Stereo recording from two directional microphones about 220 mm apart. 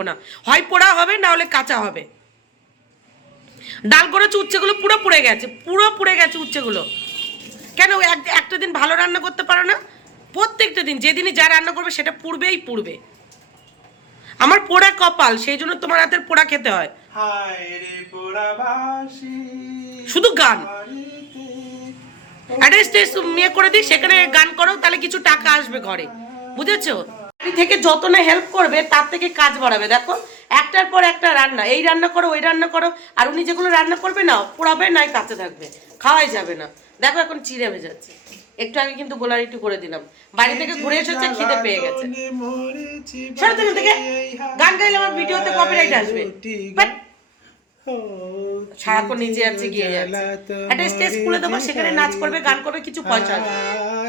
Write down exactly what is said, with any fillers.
না, হয় পোড়া হবে না হলে কাঁচা হবে। ডাল করেছে, উচ্ছেগুলো পুরো পুড়ে গেছে, পুরো পুড়ে গেছে উচ্ছেগুলো। কেন একটা দিন ভালো রান্না করতে পারো না? প্রত্যেকটা দিন যেদিনই যা রান্না করবে সেটা পুড়বেই পুড়বে। আমার পোড়া কপাল, সেই জন্য তোমার হাতের পোড়া খেতে হয়। শুধু গান একটা স্টেজ মেয়ে করে দিই, সেখানে গান করো, তাহলে কিছু টাকা আসবে ঘরে, বুঝেছো? বাড়ি থেকে যত না হেল্প করবে তার থেকে কাজ বাড়াবে। দেখো একটার পর একটা রান্না, এই রান্না করো ওই রান্না করো, আর উনি যেগুলো রান্না করবে না পোড়াবে নাই কাঁচা থাকবে, খাওয়াই যাবে না। দেখো এখন চিড়ে ভেজাচ্ছে, একটু আগে কিন্তু গোলার একটু করে দিলাম, বাড়ি থেকে ঘুরে এসেছে, খিদে পেয়ে গেছে। শোনো তুমি থেকে গান গাইলে আমার ভিডিওতে কপিরাইট আসবে। সারাক্ষণ নিচে যাচ্ছে গিয়ে যাচ্ছে, একটা স্টেজ খুলে দেবো, সেখানে নাচ করবে গান করবে, কিছু পয়সা আসবে।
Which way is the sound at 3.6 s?
5° left (ahead or behind).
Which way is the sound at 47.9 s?
55° left (ahead or behind).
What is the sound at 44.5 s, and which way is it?
Speech, 15° left (ahead or behind).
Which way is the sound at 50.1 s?
50° left (ahead or behind).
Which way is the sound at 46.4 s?
45° left (ahead or behind).